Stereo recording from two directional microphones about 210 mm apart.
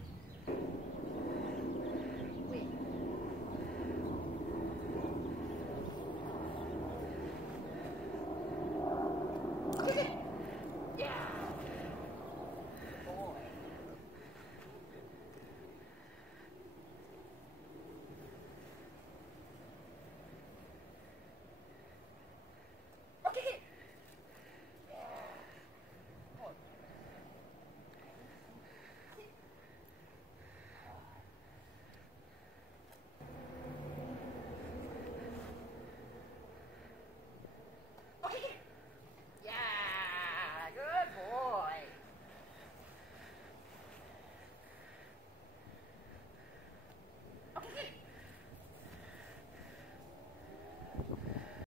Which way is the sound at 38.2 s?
15° left (ahead or behind).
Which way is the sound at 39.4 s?
15° left (ahead or behind).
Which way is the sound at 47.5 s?
5° right (ahead or behind).